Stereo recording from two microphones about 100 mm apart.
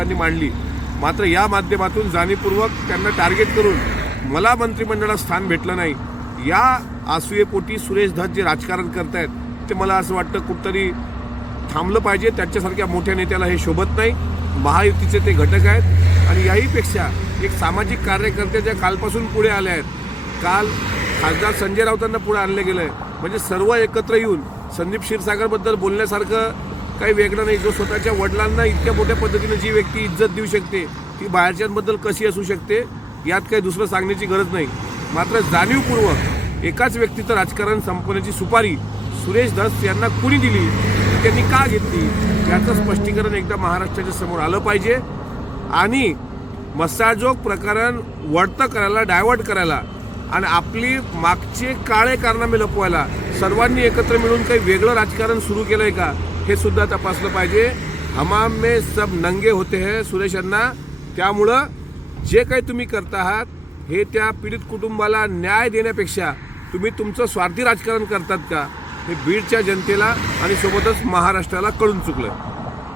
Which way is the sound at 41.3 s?
Centre (ahead or behind).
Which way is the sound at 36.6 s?
Centre (ahead or behind).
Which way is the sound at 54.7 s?
Centre (ahead or behind).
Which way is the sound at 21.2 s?
5° right (ahead or behind).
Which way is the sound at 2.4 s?
40° right (ahead or behind).